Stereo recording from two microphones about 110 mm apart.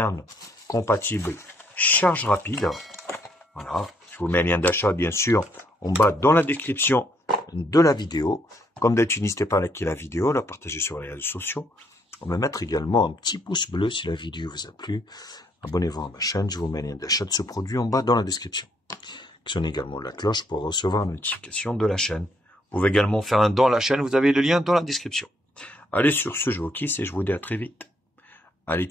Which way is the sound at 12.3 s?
30° left (ahead or behind).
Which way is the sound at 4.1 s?
20° left (ahead or behind).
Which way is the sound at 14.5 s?
40° left (ahead or behind).